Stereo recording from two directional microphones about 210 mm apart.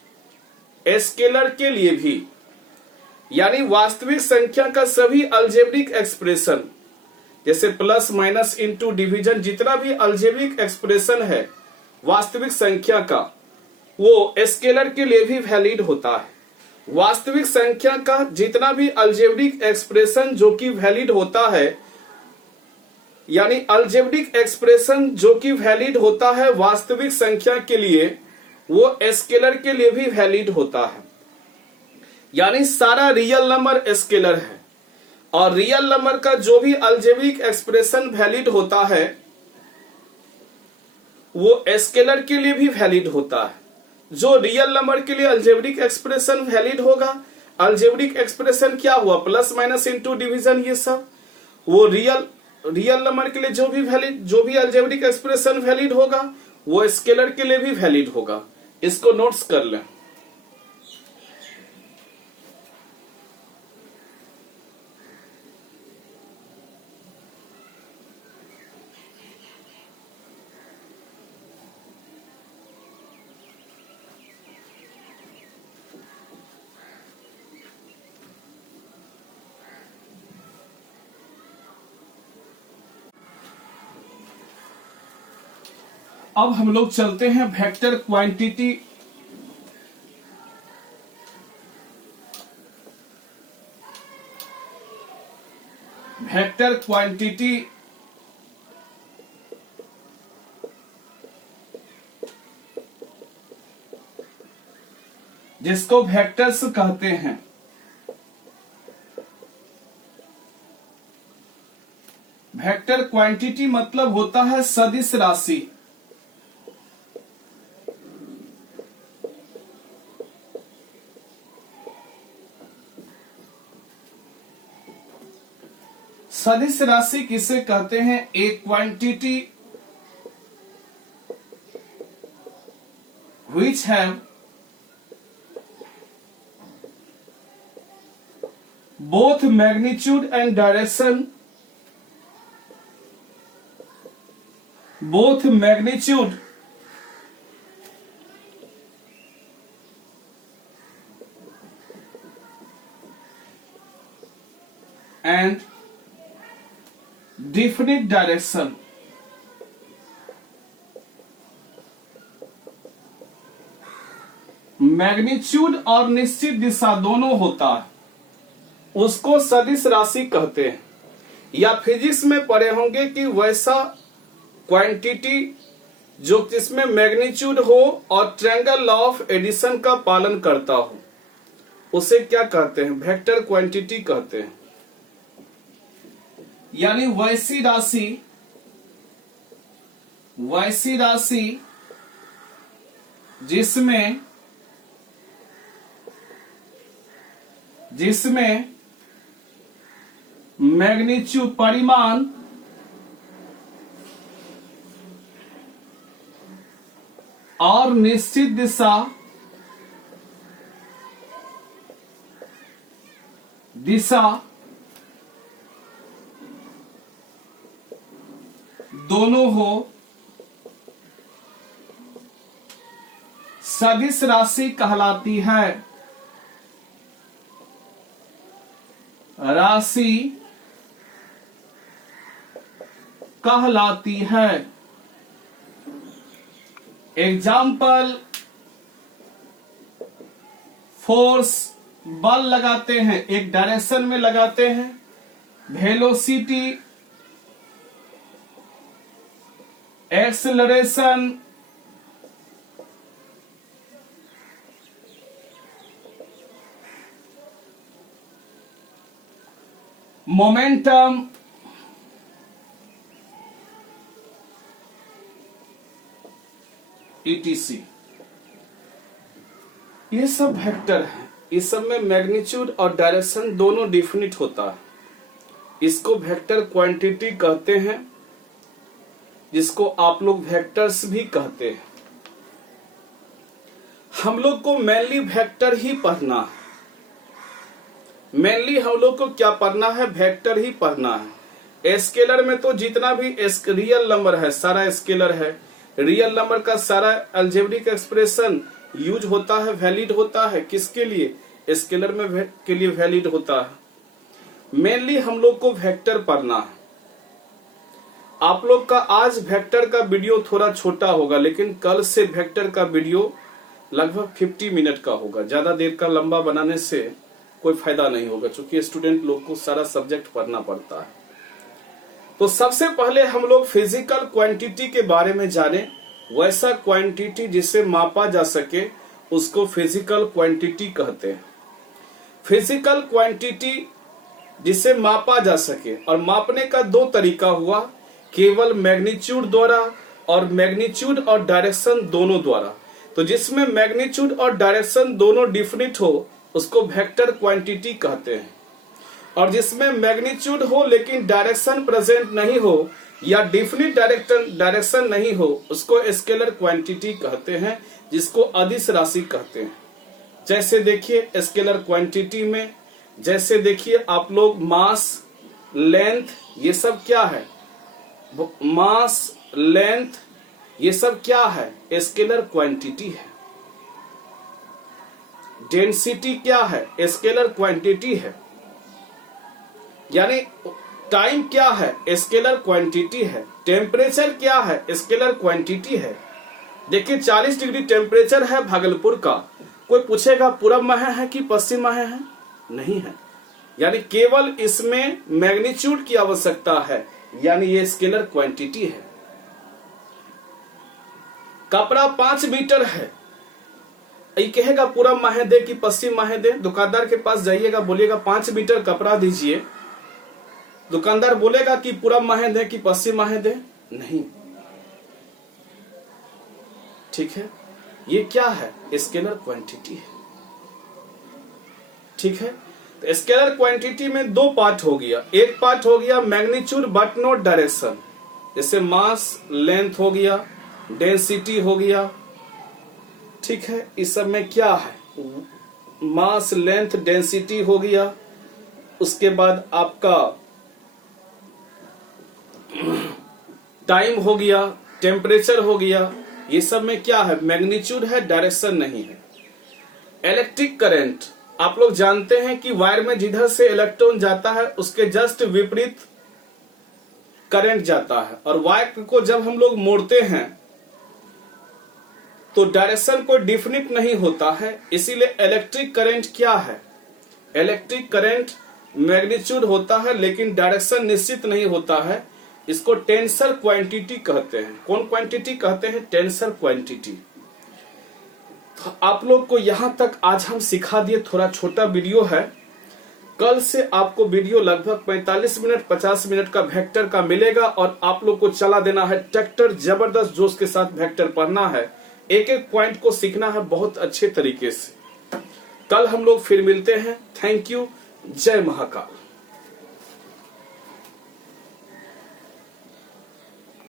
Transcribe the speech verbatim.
Scalar के लिए भी, यानी वास्तविक संख्या का सभी अलजेब्रिक एक्सप्रेशन, जैसे प्लस माइनस इंटू डिवीजन, जितना भी अलजेब्रिक एक्सप्रेशन है वास्तविक संख्या का, वो स्केलर के लिए भी वैलिड होता है। वास्तविक संख्या का जितना भी अलजेब्रिक एक्सप्रेशन जो कि वैलिड होता है, यानी अलजेब्रिक एक्सप्रेशन जो कि वैलिड होता है वास्तविक संख्या के लिए, वो स्केलर के लिए भी वैलिड होता है। यानी सारा रियल नंबर स्केलर है और रियल नंबर का जो भी अलजेब्रिक एक्सप्रेशन वैलिड होता है वो स्केलर के लिए भी वैलिड होता है। जो रियल नंबर के लिए अलजेब्रिक एक्सप्रेशन वैलिड होगा, अलजेब्रिक एक्सप्रेशन क्या हुआ, प्लस माइनस इंटू डिवीजन, ये सब, वो रियल रियल नंबर के लिए जो भी वैलिड जो भी अलजेब्रिक एक्सप्रेशन वैलिड होगा वो स्केलर के लिए भी वैलिड होगा। इसको नोट्स कर लें। अब हम लोग चलते हैं वेक्टर क्वांटिटी वेक्टर क्वांटिटी जिसको वेक्टर्स कहते हैं। वेक्टर क्वांटिटी मतलब होता है सदिश राशि। सदिश राशि किसे कहते हैं? एक quantity which have both magnitude and direction both magnitude and definite direction। Magnitude और निश्चित दिशा दोनों होता है, उसको सदिश राशि कहते हैं। या फिजिक्स में पढ़े होंगे कि वैसा क्वांटिटी जो जिसमें मैग्नीट्यूड हो और ट्रायंगल लॉ ऑफ एडिशन का पालन करता हो, उसे क्या कहते हैं? वेक्टर क्वांटिटी कहते हैं। यानी वैसी राशि वैसी राशि जिसमें जिसमें मैग्नीट्यूड परिमाण और निश्चित दिशा दिशा दोनों हो, सदिश राशि कहलाती है। राशि कहलाती है। एग्जाम्पल, फोर्स, बल लगाते हैं, एक डायरेक्शन में लगाते हैं। Velocity, acceleration, momentum E T C, ये सब वेक्टर है। इस सब में मैग्नीट्यूड और डायरेक्शन दोनों डिफिनिट होता है। इसको वेक्टर क्वांटिटी कहते हैं, जिसको आप लोग वेक्टर्स भी कहते हैं। हम लोग को मेनली वेक्टर ही पढ़ना है। मेनली हम लोग को क्या पढ़ना है? वेक्टर ही पढ़ना है। स्केलर में तो जितना भी रियल नंबर है सारा स्केलर है। रियल नंबर का सारा अलजेब्रिक एक्सप्रेशन यूज होता है, वैलिड होता है। किसके लिए? स्केलर में के लिए वैलिड होता है। मेनली हम लोग को वेक्टर पढ़ना है। आप लोग का आज वेक्टर का वीडियो थोड़ा छोटा होगा, लेकिन कल से वेक्टर का वीडियो लगभग पचास मिनट का होगा। ज्यादा देर का लंबा बनाने से कोई फायदा नहीं होगा, क्योंकि स्टूडेंट लोग को सारा सब्जेक्ट पढ़ना पड़ता है। तो सबसे पहले हम लोग फिजिकल क्वांटिटी के बारे में जाने। वैसा क्वांटिटी जिसे मापा जा सके उसको फिजिकल क्वांटिटी कहते हैं। फिजिकल क्वांटिटी जिसे मापा जा सके, और मापने का दो तरीका हुआ, केवल मैग्नीट्यूड द्वारा और मैग्नीट्यूड और डायरेक्शन दोनों द्वारा। तो जिसमें मैग्नीट्यूड और डायरेक्शन दोनों डिफिनिट हो उसको वेक्टर क्वांटिटी कहते हैं, और जिसमें मैग्नीट्यूड हो लेकिन डायरेक्शन प्रेजेंट नहीं हो या डिफिनिट डायरेक्शन डायरेक्शन नहीं हो उसको स्केलर क्वांटिटी कहते हैं, जिसको अदिश राशि कहते हैं। जैसे देखिए स्केलर क्वांटिटी में, जैसे देखिए आप लोग मास, लेंथ, ये सब क्या है? मास, लेंथ, ये सब क्या है? स्केलर क्वांटिटी है। डेंसिटी क्या है? स्केलर क्वांटिटी है। यानी टाइम क्या है? स्केलर क्वांटिटी है। टेम्परेचर क्या है? स्केलर क्वांटिटी है। देखिए चालीस डिग्री टेम्परेचर है भागलपुर का। कोई पूछेगा पूरब में है कि पश्चिम में है? नहीं है। यानी केवल इसमें मैग्नीट्यूड की आवश्यकता है, यानी ये स्केलर क्वांटिटी है। कपड़ा पांच मीटर है, ये कहेगा पूरब माहे दे कि पश्चिम माहे दे। दुकानदार के पास जाइएगा, बोलिएगा पांच मीटर कपड़ा दीजिए, दुकानदार बोलेगा कि पूरब माहे दे कि पश्चिम माहे दे? नहीं। ठीक है, ये क्या है? स्केलर क्वांटिटी है। ठीक है, तो स्केलर क्वांटिटी में दो पार्ट हो गया। एक पार्ट हो गया मैग्नीट्यूड बट नॉट डायरेक्शन, जैसे मास, लेंथ हो गया, डेंसिटी हो गया। ठीक है, इस सब में क्या है? मास, लेंथ, डेंसिटी हो गया। उसके बाद आपका टाइम हो गया, टेम्परेचर हो गया। ये सब में क्या है? मैग्नीट्यूड है, डायरेक्शन नहीं है। इलेक्ट्रिक करंट, आप लोग जानते हैं कि वायर में जिधर से इलेक्ट्रॉन जाता है उसके जस्ट विपरीत करंट जाता है, और वायर को जब हम लोग मोड़ते हैं तो डायरेक्शन कोई डिफिनिट नहीं होता है। इसीलिए इलेक्ट्रिक करंट क्या है? इलेक्ट्रिक करंट मैग्नीट्यूड होता है लेकिन डायरेक्शन निश्चित नहीं होता है। इसको टेंसर क्वांटिटी कहते हैं। कौन क्वांटिटी कहते हैं? Tensor quantity. तो आप लोग को यहां तक आज हम सिखा दिए। थोड़ा छोटा वीडियो है, कल से आपको वीडियो लगभग पैंतालीस मिनट पचास मिनट का वेक्टर का मिलेगा, और आप लोग को चला देना है ट्रैक्टर। जबरदस्त जोश के साथ वेक्टर पढ़ना है, एक एक पॉइंट को सीखना है बहुत अच्छे तरीके से। कल हम लोग फिर मिलते हैं। Thank you. जय महाकाल।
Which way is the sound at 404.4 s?
10° right (ahead or behind).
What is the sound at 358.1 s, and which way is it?
Speech, 20° right (ahead or behind).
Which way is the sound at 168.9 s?
10° right (ahead or behind).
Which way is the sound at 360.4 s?
15° right (ahead or behind).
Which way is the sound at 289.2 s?
10° right (ahead or behind).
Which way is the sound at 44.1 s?
5° right (ahead or behind).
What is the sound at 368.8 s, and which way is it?
Speech, 15° right (ahead or behind).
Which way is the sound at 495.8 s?
10° right (ahead or behind).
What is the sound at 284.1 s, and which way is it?
Speech, 15° right (ahead or behind).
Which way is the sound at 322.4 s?
10° right (ahead or behind).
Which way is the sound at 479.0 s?
20° right (ahead or behind).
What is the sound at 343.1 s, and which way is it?
Speech, centre (ahead or behind).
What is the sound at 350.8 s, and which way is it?
Speech, 20° right (ahead or behind).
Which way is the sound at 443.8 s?
10° right (ahead or behind).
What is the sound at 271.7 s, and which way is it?
Speech, 15° right (ahead or behind).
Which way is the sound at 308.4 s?
10° right (ahead or behind).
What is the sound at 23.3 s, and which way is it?
Speech, 10° right (ahead or behind).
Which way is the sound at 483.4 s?
15° right (ahead or behind).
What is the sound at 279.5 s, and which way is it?
Speech, 15° right (ahead or behind).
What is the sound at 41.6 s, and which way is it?
Speech, 5° right (ahead or behind).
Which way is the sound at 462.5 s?
20° right (ahead or behind).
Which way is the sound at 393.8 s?
10° right (ahead or behind).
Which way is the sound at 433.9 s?
20° right (ahead or behind).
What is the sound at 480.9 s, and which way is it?
Speech, 5° right (ahead or behind).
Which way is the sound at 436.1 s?
15° right (ahead or behind).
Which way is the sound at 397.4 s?
20° right (ahead or behind).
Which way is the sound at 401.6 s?
20° right (ahead or behind).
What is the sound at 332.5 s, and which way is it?
Speech, 10° right (ahead or behind).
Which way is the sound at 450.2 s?
10° right (ahead or behind).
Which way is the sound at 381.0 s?
20° right (ahead or behind).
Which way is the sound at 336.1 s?
20° right (ahead or behind).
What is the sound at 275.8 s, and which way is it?
Speech, 15° right (ahead or behind).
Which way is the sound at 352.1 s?
15° right (ahead or behind).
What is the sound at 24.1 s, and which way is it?
Speech, 5° right (ahead or behind).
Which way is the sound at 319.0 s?
20° right (ahead or behind).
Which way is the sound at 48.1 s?
5° right (ahead or behind).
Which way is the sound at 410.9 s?
20° right (ahead or behind).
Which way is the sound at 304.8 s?
15° right (ahead or behind).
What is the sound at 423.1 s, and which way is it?
Speech, 20° right (ahead or behind).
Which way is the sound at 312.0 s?
10° right (ahead or behind).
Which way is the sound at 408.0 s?
10° right (ahead or behind).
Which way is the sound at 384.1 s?
10° right (ahead or behind).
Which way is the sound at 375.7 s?
15° right (ahead or behind).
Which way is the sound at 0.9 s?
15° right (ahead or behind).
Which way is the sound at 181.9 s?
10° right (ahead or behind).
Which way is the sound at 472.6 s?
20° right (ahead or behind).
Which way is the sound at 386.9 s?
5° right (ahead or behind).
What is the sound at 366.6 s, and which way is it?
Speech, 15° right (ahead or behind).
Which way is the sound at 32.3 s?
Centre (ahead or behind).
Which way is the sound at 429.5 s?
25° right (ahead or behind).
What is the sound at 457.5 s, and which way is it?
Speech, 20° right (ahead or behind).